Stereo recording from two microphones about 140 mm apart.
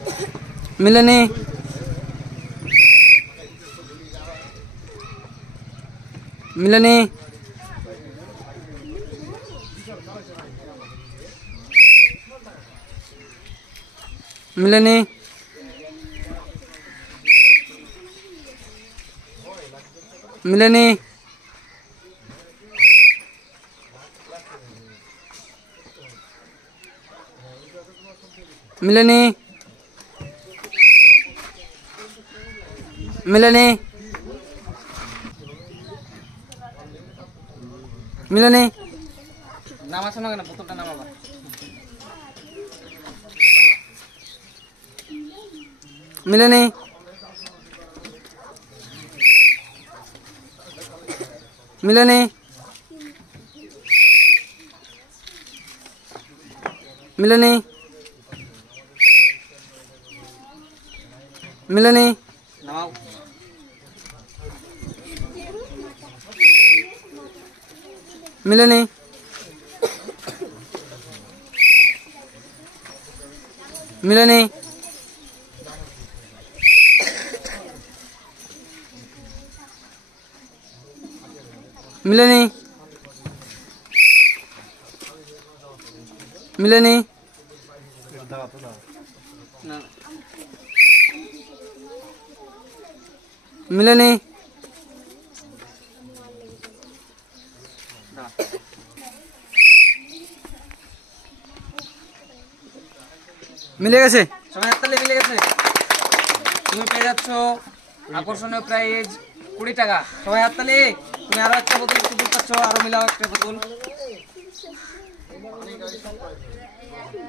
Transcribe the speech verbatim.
Melanie. Melanie. Melanie. Melanie. Melanie. Melanie. Melanie. Nama sana kena putuskan nama apa? Melanie. Melanie. Melanie. Melanie. Nama. Melanie. Melanie. Melanie. Melanie. Melanie. মিলে গেছে সবাই হাততালি মিলে গেছে তুমি পেয়ে যাচ্ছ আকর্ষণীয় প্রাইজ কুড়ি টাকা সবাই হাততালি তুমি আরো একটা বোতল পাচ্ছ আরো মিলাও একটা বোতল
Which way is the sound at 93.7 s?
15° right (ahead or behind).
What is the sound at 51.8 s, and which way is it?
Speech, 15° right (ahead or behind).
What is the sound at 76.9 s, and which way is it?
Whistle, 25° right (ahead or behind).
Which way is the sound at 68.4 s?
15° right (ahead or behind).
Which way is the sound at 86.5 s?
15° right (ahead or behind).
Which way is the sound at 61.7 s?
20° right (ahead or behind).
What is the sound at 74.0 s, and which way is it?
Speech, 15° right (ahead or behind).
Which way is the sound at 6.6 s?
15° right (ahead or behind).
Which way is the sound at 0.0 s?
45° right (ahead or behind).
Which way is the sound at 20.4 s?
10° right (ahead or behind).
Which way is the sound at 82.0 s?
15° right (ahead or behind).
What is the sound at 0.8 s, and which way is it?
A man's voice, 20° right (ahead or behind).